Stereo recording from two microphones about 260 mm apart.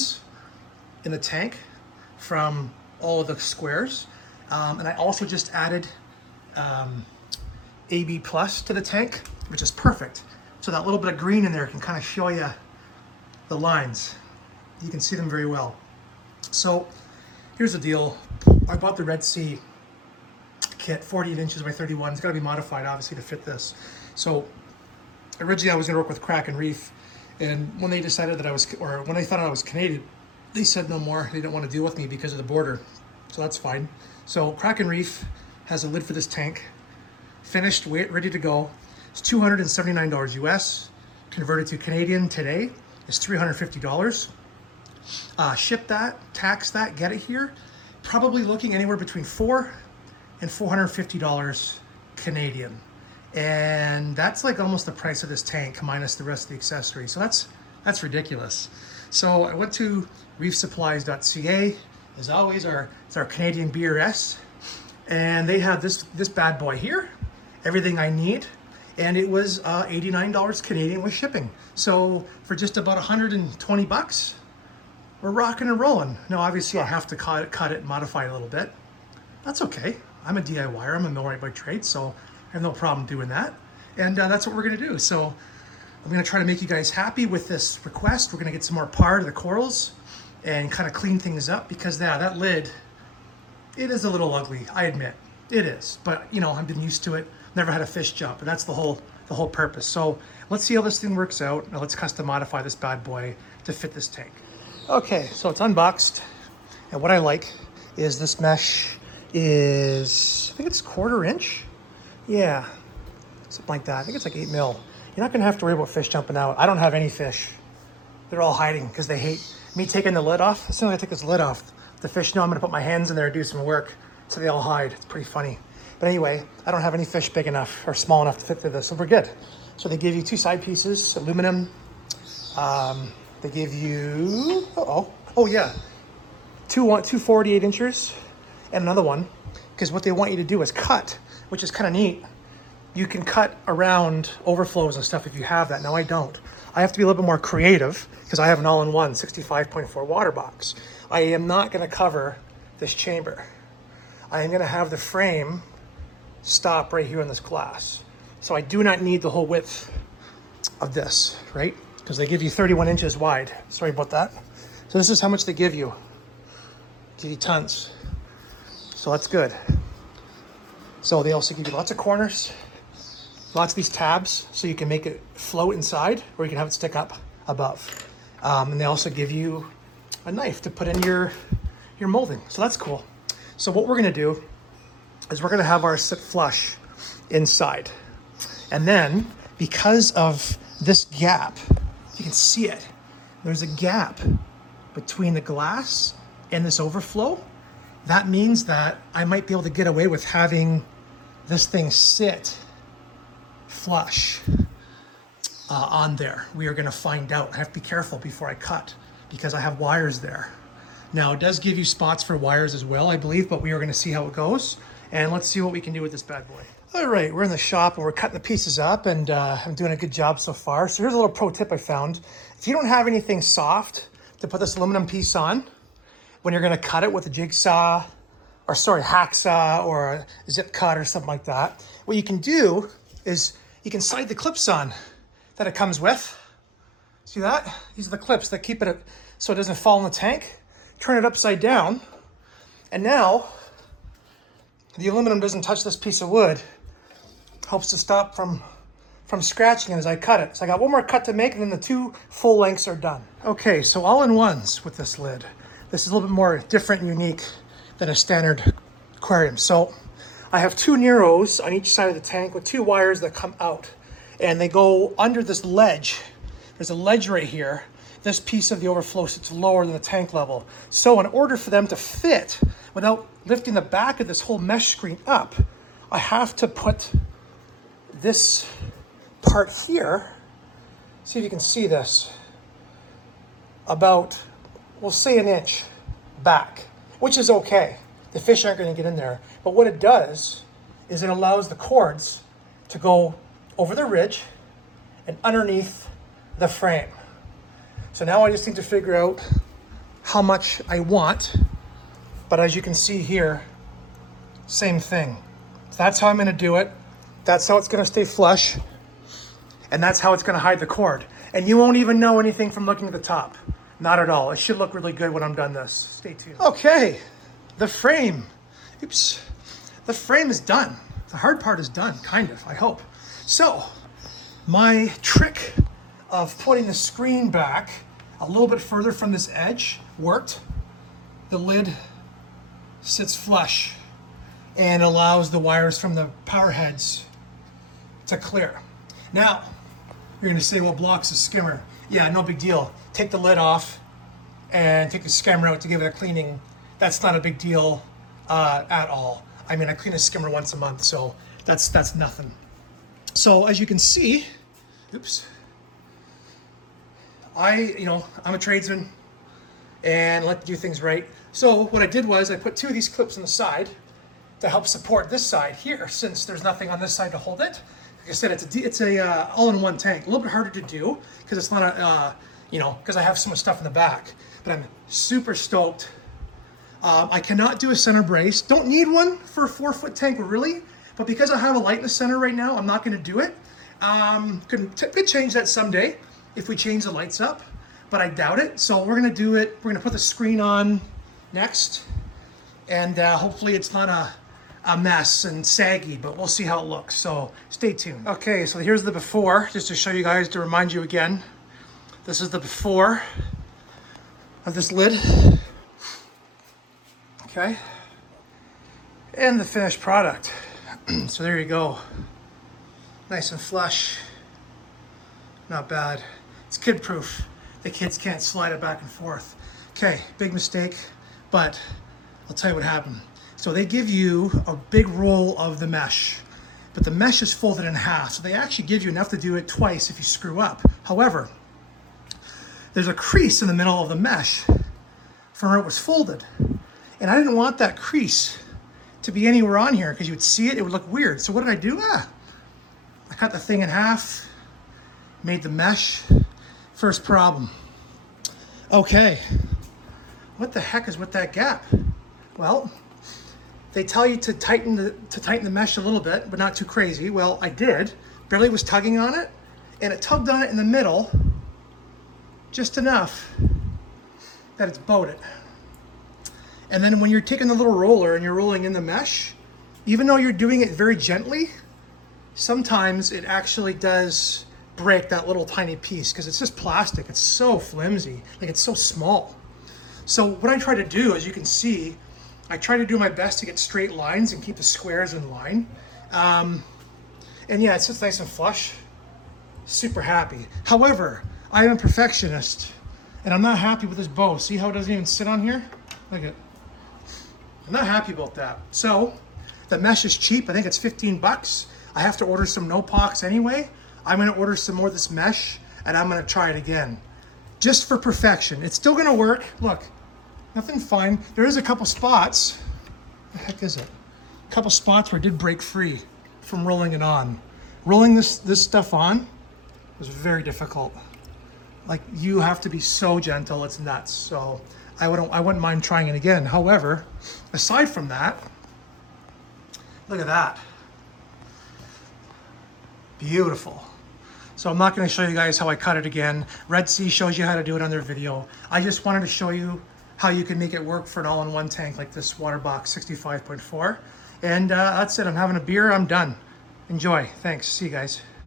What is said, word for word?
in the tank from all of the squares. Um, and I also just added um, A B plus to the tank, which is perfect. So that little bit of green in there can kind of show you the lines. You can see them very well. So here's the deal. I bought the Red Sea kit, forty-eight inches by thirty-one. It's got to be modified, obviously, to fit this. So originally I was going to work with Kraken Reef, and when they decided that I was, or when they found out I was Canadian, they said no more. They didn't want to deal with me because of the border. So that's fine. So Kraken Reef has a lid for this tank, finished, ready to go. It's two hundred seventy-nine dollars U S. Converted to Canadian today is three hundred fifty dollars. Uh, ship that, tax that, get it here. Probably looking anywhere between four and four hundred fifty dollars Canadian. And that's like almost the price of this tank minus the rest of the accessories. So that's that's ridiculous. So I went to reef supplies dot C A. As always, our it's our Canadian B R S, and they have this this bad boy here, everything I need, and it was uh, eighty-nine dollars Canadian with shipping. So for just about one hundred twenty bucks, we're rocking and rolling. Now obviously I have to cut it, cut it, modify it a little bit. That's okay. I'm a DIYer. I'm a millwright by trade, so I have no problem doing that. And uh, that's what we're gonna do. So I'm gonna try to make you guys happy with this request. We're gonna get some more power to the corals and kind of clean things up, because yeah, that lid, it is a little ugly, I admit. It is, but you know, I've been used to it. Never had a fish jump, and that's the whole the whole purpose. So let's see how this thing works out. Now let's custom modify this bad boy to fit this tank. Okay, so it's unboxed, and what I like is this mesh is, I think it's quarter inch. Yeah, something like that. I think it's like eight mil. You're not gonna have to worry about fish jumping out. I don't have any fish. They're all hiding because they hate me taking the lid off. As soon as I take this lid off, the fish know I'm gonna put my hands in there and do some work, so they all hide. It's pretty funny. But anyway, I don't have any fish big enough or small enough to fit through this, so we're good. So they give you two side pieces, aluminum. Um, they give you, uh-oh, oh yeah, two, two forty-eight inchers and another one, because what they want you to do is cut, which is kind of neat. You can cut around overflows and stuff if you have that. Now I don't. I have to be a little bit more creative because I have an all-in-one sixty-five point four water box. I am not gonna cover this chamber. I am gonna have the frame stop right here in this glass. So I do not need the whole width of this, right? Because they give you thirty-one inches wide. Sorry about that. So this is how much they give you. Give you tons. So that's good. So they also give you lots of corners, lots of these tabs, so you can make it float inside, or you can have it stick up above. Um, and they also give you a knife to put in your, your molding. So that's cool. So what we're gonna do is we're gonna have our sit flush inside. And then, because of this gap, you can see it, there's a gap between the glass and this overflow. That means that I might be able to get away with having this thing sit flush uh, on there. We are gonna find out. I have to be careful before I cut because I have wires there. Now it does give you spots for wires as well, I believe, but we are gonna see how it goes. And let's see what we can do with this bad boy. All right, we're in the shop and we're cutting the pieces up, and uh, I'm doing a good job so far. So here's a little pro tip I found. If you don't have anything soft to put this aluminum piece on, when you're gonna cut it with a jigsaw, or sorry, hacksaw or a zip cut or something like that, what you can do is you can slide the clips on that it comes with. See that? These are the clips that keep it so it doesn't fall in the tank. Turn it upside down, and now the aluminum doesn't touch this piece of wood. Helps to stop from, from scratching as I cut it. So I got one more cut to make, and then the two full lengths are done. Okay, so all-in-ones with this lid. This is a little bit more different and unique than a standard aquarium. So I have two Neros on each side of the tank with two wires that come out, and they go under this ledge. There's a ledge right here. This piece of the overflow sits lower than the tank level. So in order for them to fit without lifting the back of this whole mesh screen up, I have to put this part here, see if you can see this, about, we'll say an inch back, which is okay. The fish aren't going to get in there. But what it does is it allows the cords to go over the ridge and underneath the frame. So now I just need to figure out how much I want. But as you can see here, same thing. So that's how I'm going to do it. That's how it's going to stay flush. And that's how it's going to hide the cord. And you won't even know anything from looking at the top. Not at all. It should look really good when I'm done this. Stay tuned. Okay, the frame. Oops. The frame is done. The hard part is done, kind of, I hope. So, my trick of putting the screen back a little bit further from this edge worked. The lid sits flush and allows the wires from the power heads to clear. Now, you're gonna say, well, blocks a skimmer. Yeah, no big deal. Take the lid off and take the skimmer out to give it a cleaning. That's not a big deal uh, at all. I mean, I clean a skimmer once a month, so that's that's nothing. So as you can see, oops, I, you know, I'm a tradesman and I like to do things right. So what I did was I put two of these clips on the side to help support this side here, since there's nothing on this side to hold it. Like I said, it's a, it's a uh, all-in-one tank. A little bit harder to do because it's not a, uh, you know, because I have so much stuff in the back. But I'm super stoked. Um, I cannot do a center brace. Don't need one for a four-foot tank, really. But because I have a light in the center right now, I'm not going to do it. Um, could, could change that someday if we change the lights up, but I doubt it. So we're going to do it. We're going to put the screen on next, and uh, hopefully it's not a a mess and saggy, but we'll see how it looks. So stay tuned. Okay, so here's the before, just to show you guys, to remind you again. This is the before of this lid. Okay. And the finished product. So there you go. Nice and flush. Not bad. It's kid proof. The kids can't slide it back and forth. Okay, big mistake, but I'll tell you what happened. So they give you a big roll of the mesh, but the mesh is folded in half. So they actually give you enough to do it twice if you screw up. However, there's a crease in the middle of the mesh from where it was folded. And I didn't want that crease to be anywhere on here because you would see it, it would look weird. So what did I do? Ah, I cut the thing in half, made the mesh. First problem. Okay, what the heck is with that gap? Well, they tell you to tighten the to tighten the mesh a little bit, but not too crazy. Well, I did. Barely was tugging on it, and it tugged on it in the middle just enough that it's bowed it. And then when you're taking the little roller and you're rolling in the mesh, even though you're doing it very gently, sometimes it actually does break that little tiny piece because it's just plastic. It's so flimsy, like it's so small. So what I try to do, as you can see, I try to do my best to get straight lines and keep the squares in line. Um, and yeah, it's just nice and flush. Super happy. However, I am a perfectionist and I'm not happy with this bow. See how it doesn't even sit on here? Look at it. I'm not happy about that. So the mesh is cheap. I think it's fifteen bucks. I have to order some no-pox anyway. I'm gonna order some more of this mesh and I'm gonna try it again. Just for perfection. It's still gonna work. Look. Nothing fine. There is a couple spots. What the heck is it? A couple spots where it did break free from rolling it on. Rolling this this stuff on was very difficult. Like, you have to be so gentle, it's nuts. So I wouldn't I wouldn't mind trying it again. However, aside from that, look at that. Beautiful. So I'm not going to show you guys how I cut it again. Red Sea shows you how to do it on their video. I just wanted to show you how you can make it work for an all-in-one tank like this Waterbox sixty-five point four. And uh, that's it. I'm having a beer. I'm done. Enjoy. Thanks. See you guys.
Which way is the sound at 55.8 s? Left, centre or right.
Centre.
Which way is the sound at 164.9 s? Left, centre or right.
Left.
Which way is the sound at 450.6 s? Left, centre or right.
Centre.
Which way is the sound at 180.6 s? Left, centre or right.
Centre.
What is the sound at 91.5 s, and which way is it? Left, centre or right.
Speech, centre.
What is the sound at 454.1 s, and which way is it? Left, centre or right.
Speech, centre.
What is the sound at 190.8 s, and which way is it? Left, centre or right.
Speech, centre.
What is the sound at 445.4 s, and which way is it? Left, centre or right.
Speech, centre.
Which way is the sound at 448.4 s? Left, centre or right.
Left.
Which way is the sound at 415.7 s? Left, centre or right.
Centre.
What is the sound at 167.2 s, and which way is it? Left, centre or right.
Speech, centre.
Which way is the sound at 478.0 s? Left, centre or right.
Centre.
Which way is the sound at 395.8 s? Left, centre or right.
Left.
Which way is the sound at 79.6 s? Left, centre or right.
Centre.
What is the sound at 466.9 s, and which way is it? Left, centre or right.
Speech, centre.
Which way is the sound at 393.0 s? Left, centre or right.
Centre.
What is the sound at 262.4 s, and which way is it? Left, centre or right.
Speech, centre.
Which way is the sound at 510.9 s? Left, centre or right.
Centre.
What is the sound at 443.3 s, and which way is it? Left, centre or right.
Speech, centre.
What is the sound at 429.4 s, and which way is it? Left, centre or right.
Speech, centre.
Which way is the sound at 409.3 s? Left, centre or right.
Centre.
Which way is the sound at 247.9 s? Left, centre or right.
Centre.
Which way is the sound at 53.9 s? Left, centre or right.
Centre.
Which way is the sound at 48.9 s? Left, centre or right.
Centre.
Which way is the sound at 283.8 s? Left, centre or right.
Centre.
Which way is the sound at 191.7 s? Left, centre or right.
Right.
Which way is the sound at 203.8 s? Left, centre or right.
Centre.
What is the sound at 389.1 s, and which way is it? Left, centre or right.
Speech, left.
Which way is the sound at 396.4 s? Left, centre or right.
Centre.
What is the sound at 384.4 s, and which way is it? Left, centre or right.
Speech, centre.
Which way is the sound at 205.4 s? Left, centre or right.
Centre.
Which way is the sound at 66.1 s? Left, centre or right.
Centre.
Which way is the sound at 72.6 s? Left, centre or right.
Centre.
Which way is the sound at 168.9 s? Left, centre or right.
Centre.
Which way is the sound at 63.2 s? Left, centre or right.
Centre.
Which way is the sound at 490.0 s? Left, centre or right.
Centre.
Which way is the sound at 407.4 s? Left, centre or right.
Centre.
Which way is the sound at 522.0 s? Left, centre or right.
Centre.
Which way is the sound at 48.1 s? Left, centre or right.
Centre.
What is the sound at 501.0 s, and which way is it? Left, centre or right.
Speech, centre.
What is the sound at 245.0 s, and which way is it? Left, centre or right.
Speech, centre.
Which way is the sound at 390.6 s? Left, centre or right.
Centre.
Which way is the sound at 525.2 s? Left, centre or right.
Centre.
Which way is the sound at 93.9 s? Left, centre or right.
Centre.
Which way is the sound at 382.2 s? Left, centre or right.
Centre.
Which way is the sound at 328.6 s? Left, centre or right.
Centre.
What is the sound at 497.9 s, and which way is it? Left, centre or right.
Speech, centre.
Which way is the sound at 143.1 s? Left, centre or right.
Centre.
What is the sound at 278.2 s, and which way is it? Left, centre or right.
Speech, centre.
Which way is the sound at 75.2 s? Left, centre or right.
Centre.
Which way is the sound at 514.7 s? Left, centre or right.
Left.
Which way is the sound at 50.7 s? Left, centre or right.
Centre.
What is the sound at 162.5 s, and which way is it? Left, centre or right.
Speech, centre.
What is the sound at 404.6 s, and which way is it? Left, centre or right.
Speech, centre.